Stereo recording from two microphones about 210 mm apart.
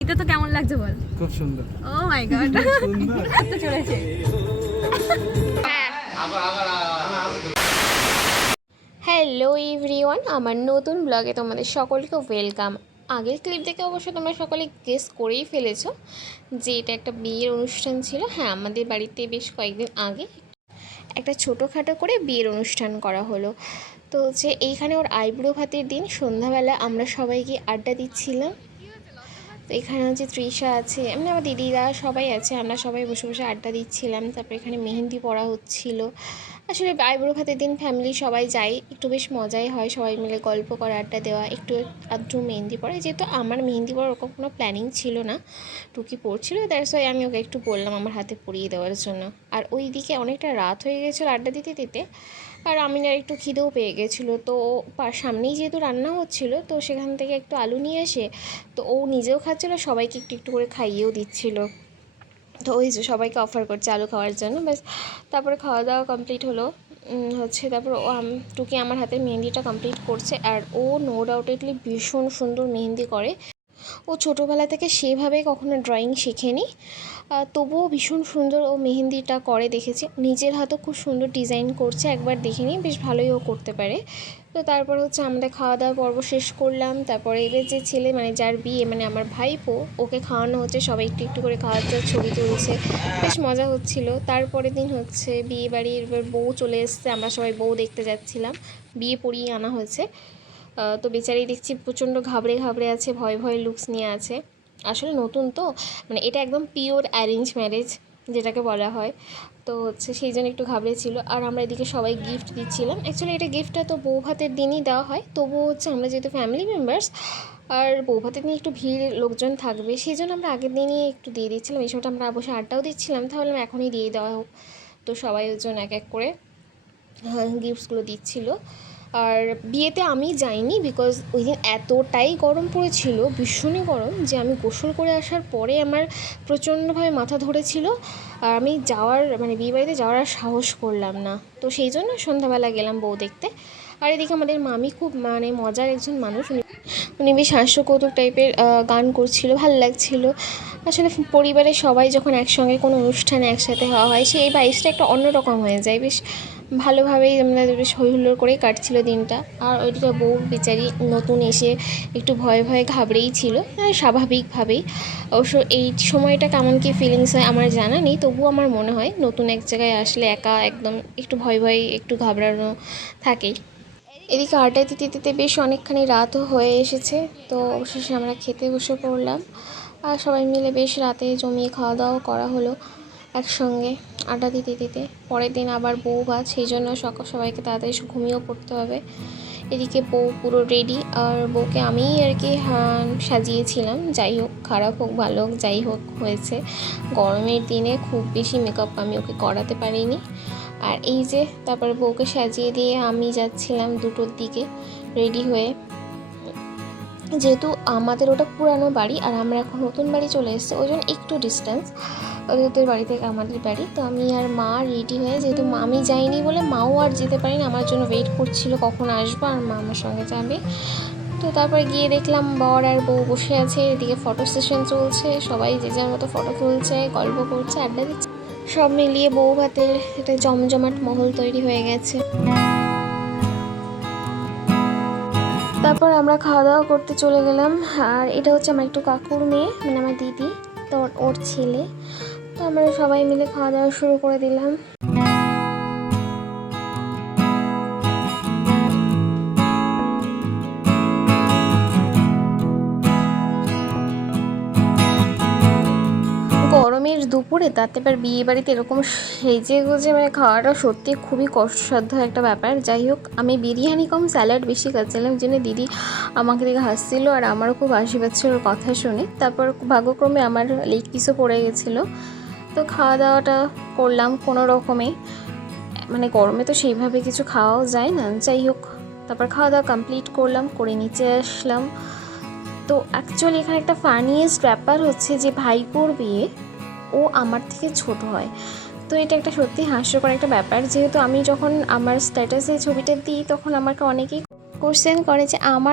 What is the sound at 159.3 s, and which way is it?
A woman's voice, 40° right (ahead or behind).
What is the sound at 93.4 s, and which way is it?
A woman's voice, 35° right (ahead or behind).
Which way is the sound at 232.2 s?
5° right (ahead or behind).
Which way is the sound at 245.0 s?
10° right (ahead or behind).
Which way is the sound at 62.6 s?
35° right (ahead or behind).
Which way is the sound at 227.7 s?
25° right (ahead or behind).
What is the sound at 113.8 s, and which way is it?
Speech, 35° right (ahead or behind).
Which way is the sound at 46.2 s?
40° right (ahead or behind).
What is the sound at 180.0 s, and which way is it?
A woman's voice, 25° right (ahead or behind).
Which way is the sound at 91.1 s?
40° right (ahead or behind).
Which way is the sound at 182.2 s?
30° right (ahead or behind).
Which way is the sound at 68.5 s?
35° right (ahead or behind).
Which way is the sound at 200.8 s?
30° right (ahead or behind).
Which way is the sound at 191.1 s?
30° right (ahead or behind).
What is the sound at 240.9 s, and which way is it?
A woman's voice, 30° right (ahead or behind).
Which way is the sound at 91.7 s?
Centre (ahead or behind).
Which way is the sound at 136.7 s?
30° right (ahead or behind).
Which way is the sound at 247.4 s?
10° right (ahead or behind).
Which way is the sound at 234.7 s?
5° right (ahead or behind).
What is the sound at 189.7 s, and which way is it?
A woman's voice, 30° right (ahead or behind).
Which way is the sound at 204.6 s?
25° right (ahead or behind).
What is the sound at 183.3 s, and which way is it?
Music, 25° right (ahead or behind).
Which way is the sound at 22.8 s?
40° right (ahead or behind).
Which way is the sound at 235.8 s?
30° right (ahead or behind).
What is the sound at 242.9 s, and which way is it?
A woman's voice, 25° right (ahead or behind).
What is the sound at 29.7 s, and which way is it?
A woman's voice, 40° right (ahead or behind).